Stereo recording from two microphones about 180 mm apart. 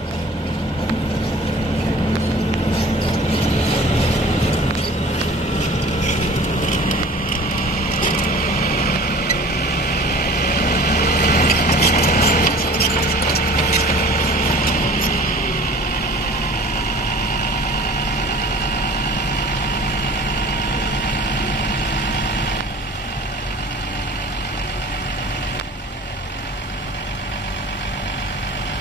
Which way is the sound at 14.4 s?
50° left (ahead or behind).